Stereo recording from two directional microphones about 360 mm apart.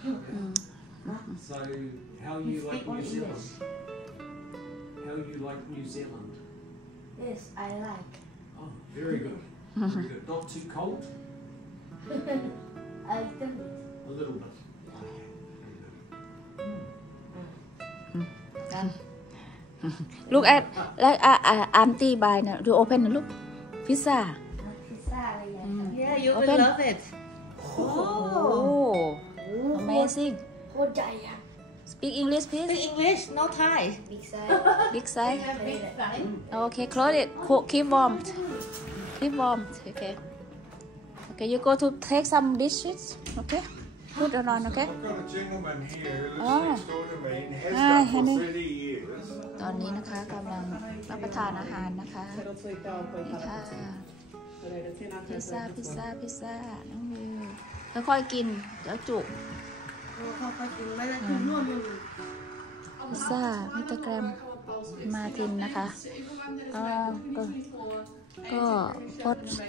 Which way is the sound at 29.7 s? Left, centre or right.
Centre.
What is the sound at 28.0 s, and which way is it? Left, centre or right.
A woman's voice, centre.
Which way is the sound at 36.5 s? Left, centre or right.
Centre.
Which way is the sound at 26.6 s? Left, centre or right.
Left.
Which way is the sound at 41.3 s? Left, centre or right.
Centre.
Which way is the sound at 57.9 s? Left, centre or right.
Centre.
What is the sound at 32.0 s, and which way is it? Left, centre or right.
A woman's voice, centre.